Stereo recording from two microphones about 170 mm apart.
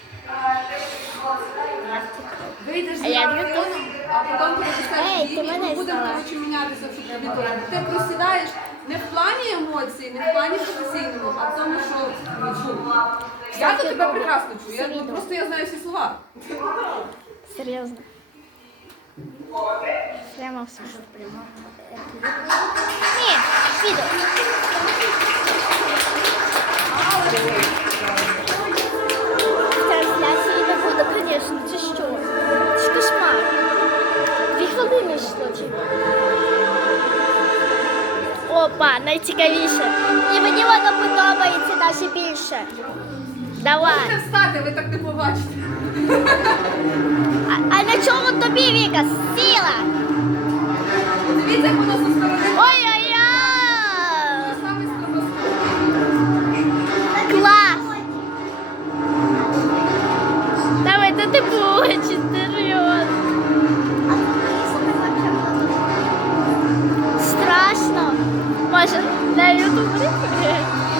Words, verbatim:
А я люблю. А потім ти розпочинаєш її, ми будемо мінятися в субкультурах. Ти просідаєш не в плані емоцій, не в плані професійному, а в тому, що я до тебе прекрасно чую. Я, просто я знаю всі слова. Серйозно. Прямо все. Ні, відео. Трансляції не буде, звісно, це що? Це ж кошмар. Дві хвилини йшло, чи? Опа, найцікавіше. І мені воно подобається навіть більше. Давай. Можете встати, ви так не побачите. А, а на чому тобі, Віка? Сіла! Дивіться, як воно зі сторони. Ой-ой-ой! Клас! Давай, та ти будеш, серйозно. Страшно. Може, на ютуб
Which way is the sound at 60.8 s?
5° right (ahead or behind).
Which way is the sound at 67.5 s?
Centre (ahead or behind).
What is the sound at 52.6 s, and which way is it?
Children playing, 15° right (ahead or behind).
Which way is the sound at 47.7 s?
Centre (ahead or behind).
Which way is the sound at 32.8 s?
15° right (ahead or behind).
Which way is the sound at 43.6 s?
10° right (ahead or behind).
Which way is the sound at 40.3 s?
Centre (ahead or behind).